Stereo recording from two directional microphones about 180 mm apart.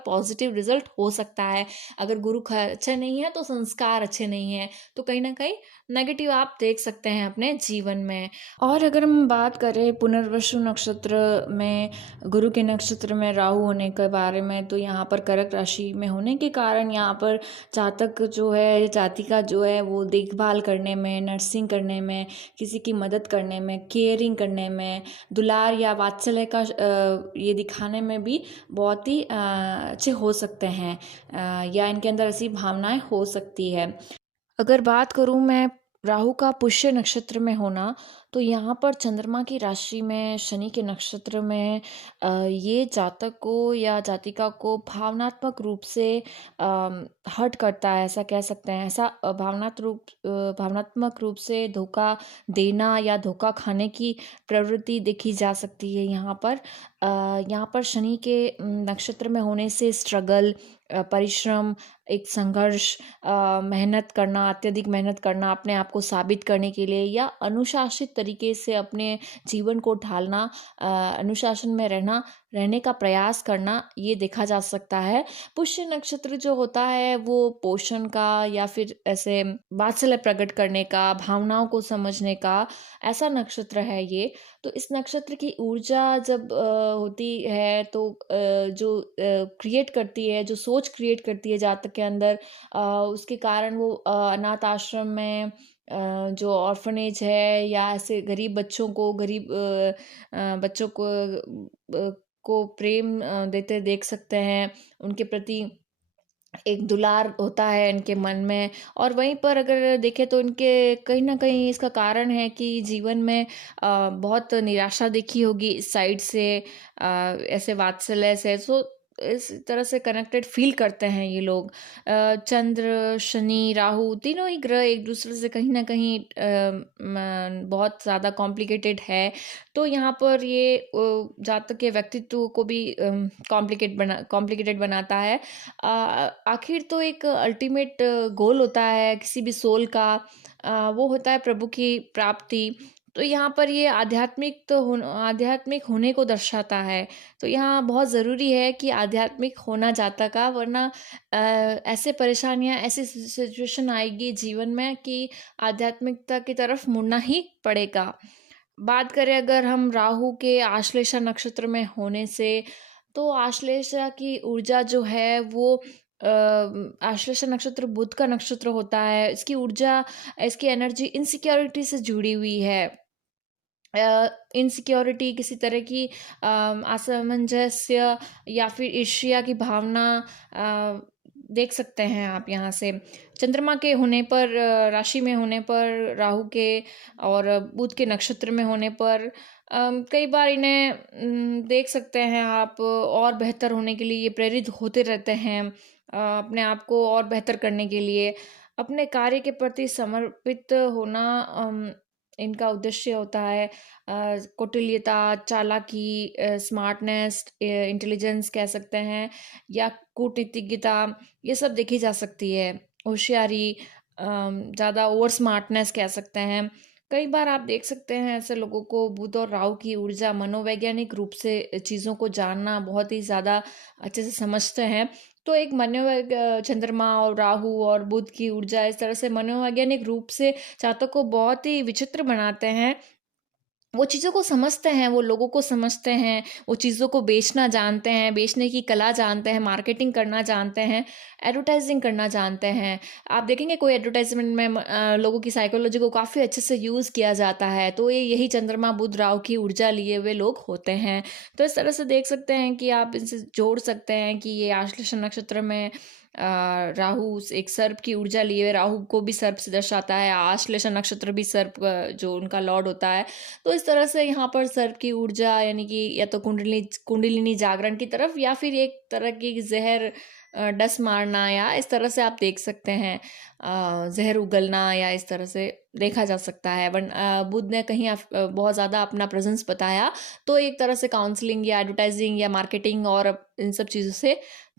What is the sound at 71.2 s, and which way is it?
A woman's voice, 30° right (ahead or behind).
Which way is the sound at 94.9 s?
35° right (ahead or behind).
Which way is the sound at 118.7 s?
45° right (ahead or behind).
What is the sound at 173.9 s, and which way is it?
A woman's voice, 45° right (ahead or behind).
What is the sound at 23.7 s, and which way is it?
Speech, 35° right (ahead or behind).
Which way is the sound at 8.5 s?
35° right (ahead or behind).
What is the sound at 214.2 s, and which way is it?
Speech, 50° right (ahead or behind).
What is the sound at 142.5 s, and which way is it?
A woman's voice, 45° right (ahead or behind).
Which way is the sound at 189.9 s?
50° right (ahead or behind).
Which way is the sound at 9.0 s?
25° right (ahead or behind).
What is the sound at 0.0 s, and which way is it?
A woman's voice, 40° right (ahead or behind).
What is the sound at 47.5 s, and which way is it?
A woman's voice, 35° right (ahead or behind).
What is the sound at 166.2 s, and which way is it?
A woman's voice, 50° right (ahead or behind).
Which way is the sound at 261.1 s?
55° right (ahead or behind).